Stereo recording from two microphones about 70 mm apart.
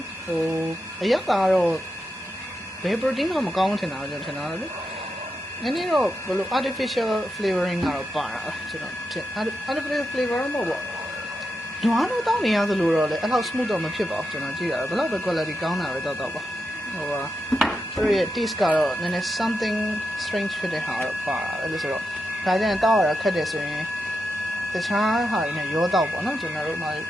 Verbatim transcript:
ဟိုအရက်သားတော့ဘယ် protein မှမကောင်းထင်တာကျွန်တော်ထင်တာလေနည်းနည်းတော့ဘယ်လို artificial flavoring ကတော့ပါတာကျွန်တော်ထင် artificial flavor မဟုတ်ပေါ့ဒွားတော့တောင်းနေရသလိုတော့လေအဲ့လောက် smooth တော့မဖြစ်ပါဘူးကျွန်တော်ကြည့်ရဘယ်လောက်ပဲ quality ကောင်းတာပဲတော့တော့ပါဟိုပါသူရဲ့ taste ကတော့နည်းနည်း something strange ဖြစ်တဲ့ဟာတော့ပါတာအဲ့လိုဆိုတော့ဒါကြရင်တောက်ရတာခက်တယ်ဆိုရင်တခြားဟာတွေနဲ့ရောတော့ပေါ့နော်ကျွန်တော်တို့မှ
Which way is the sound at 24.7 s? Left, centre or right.
Centre.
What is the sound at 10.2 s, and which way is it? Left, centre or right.
Speech, centre.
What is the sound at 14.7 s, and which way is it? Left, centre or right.
Speech, centre.